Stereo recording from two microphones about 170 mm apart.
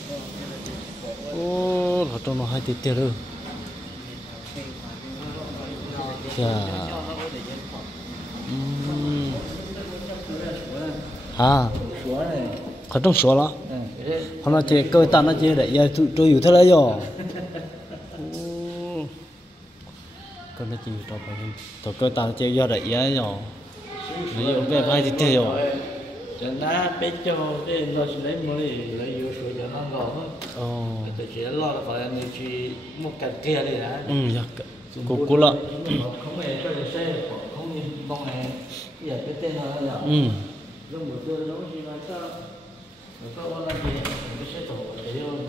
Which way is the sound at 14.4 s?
25° left (ahead or behind).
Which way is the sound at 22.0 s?
30° left (ahead or behind).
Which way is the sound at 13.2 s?
15° left (ahead or behind).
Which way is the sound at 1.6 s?
10° left (ahead or behind).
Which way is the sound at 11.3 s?
20° left (ahead or behind).